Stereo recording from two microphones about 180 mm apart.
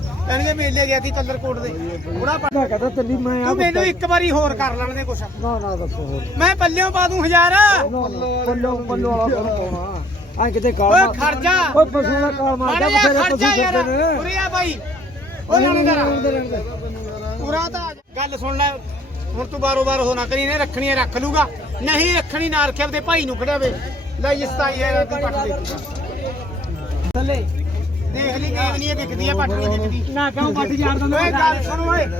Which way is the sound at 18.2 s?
35° right (ahead or behind).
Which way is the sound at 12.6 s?
Centre (ahead or behind).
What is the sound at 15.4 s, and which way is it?
Speech, 25° right (ahead or behind).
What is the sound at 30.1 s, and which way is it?
Speech, centre (ahead or behind).